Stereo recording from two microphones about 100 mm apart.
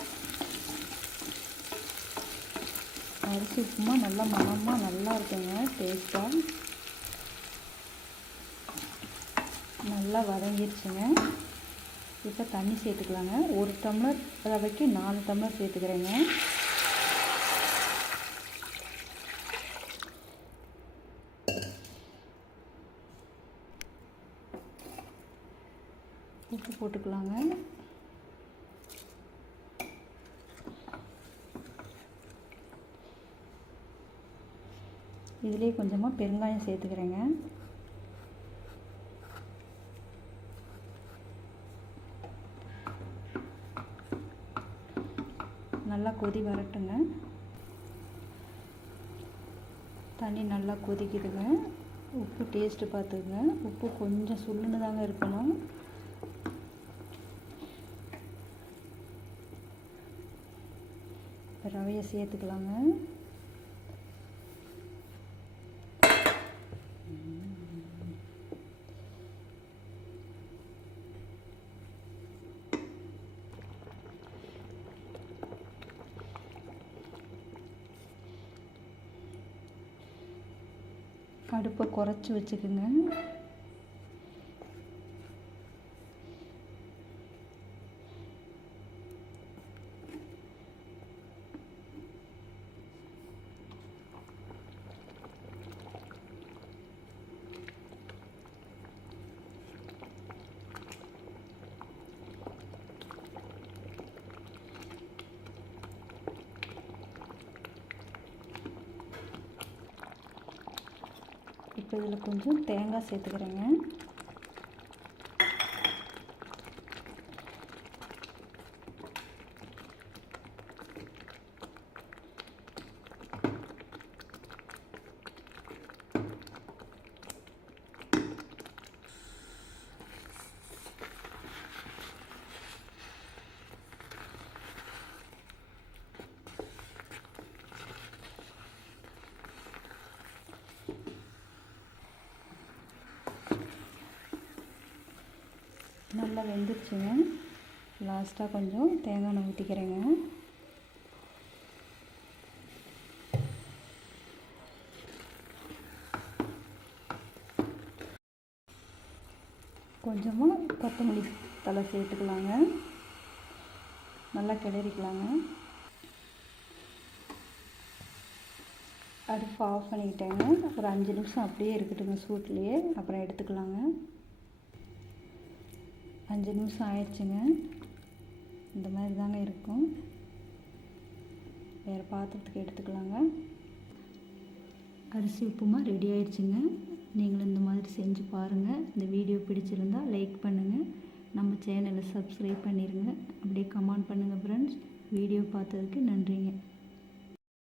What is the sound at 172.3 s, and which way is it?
Speech, centre (ahead or behind).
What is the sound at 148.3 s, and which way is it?
Speech, centre (ahead or behind).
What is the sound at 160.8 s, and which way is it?
Speech, 5° right (ahead or behind).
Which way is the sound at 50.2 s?
5° left (ahead or behind).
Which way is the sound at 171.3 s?
15° left (ahead or behind).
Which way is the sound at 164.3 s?
Centre (ahead or behind).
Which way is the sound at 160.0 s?
5° left (ahead or behind).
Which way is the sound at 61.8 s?
10° left (ahead or behind).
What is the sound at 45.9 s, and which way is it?
A woman's voice, 10° left (ahead or behind).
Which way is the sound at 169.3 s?
Centre (ahead or behind).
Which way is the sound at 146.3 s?
25° right (ahead or behind).